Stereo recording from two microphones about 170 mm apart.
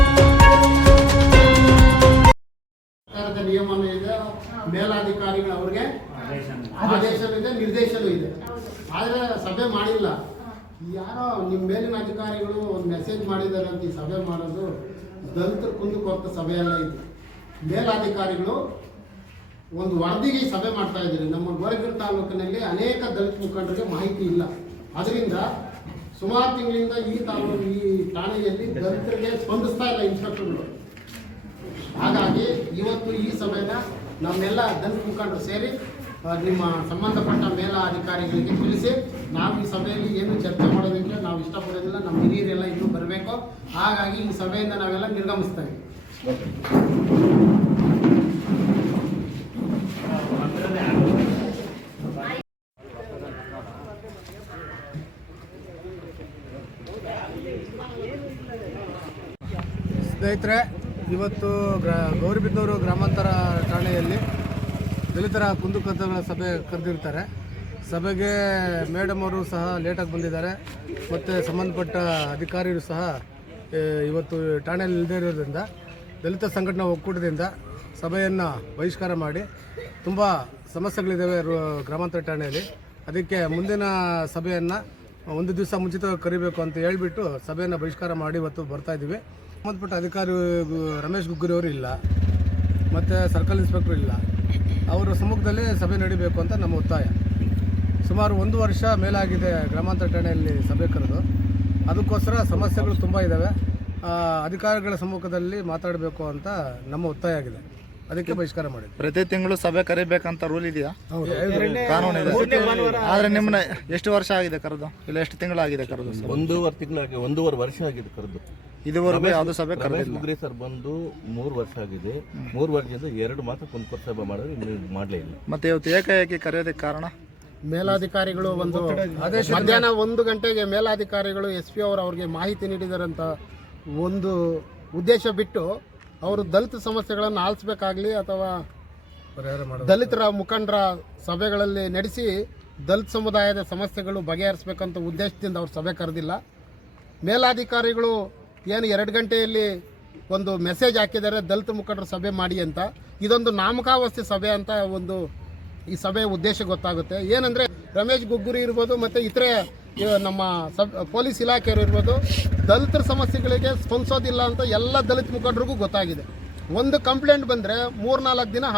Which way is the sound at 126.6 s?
Centre (ahead or behind).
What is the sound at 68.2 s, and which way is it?
Speech, 20° left (ahead or behind).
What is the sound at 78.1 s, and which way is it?
Speech, 20° left (ahead or behind).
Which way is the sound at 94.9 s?
10° left (ahead or behind).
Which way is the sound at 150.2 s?
20° left (ahead or behind).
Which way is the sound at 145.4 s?
25° left (ahead or behind).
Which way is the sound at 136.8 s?
20° left (ahead or behind).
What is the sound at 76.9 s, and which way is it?
Speech, centre (ahead or behind).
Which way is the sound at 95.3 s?
30° left (ahead or behind).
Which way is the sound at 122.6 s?
25° left (ahead or behind).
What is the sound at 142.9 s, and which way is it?
A man's voice, 20° left (ahead or behind).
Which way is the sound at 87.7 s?
30° left (ahead or behind).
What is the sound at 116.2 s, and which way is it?
Speech, 55° left (ahead or behind).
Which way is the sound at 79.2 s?
20° left (ahead or behind).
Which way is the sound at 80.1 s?
Centre (ahead or behind).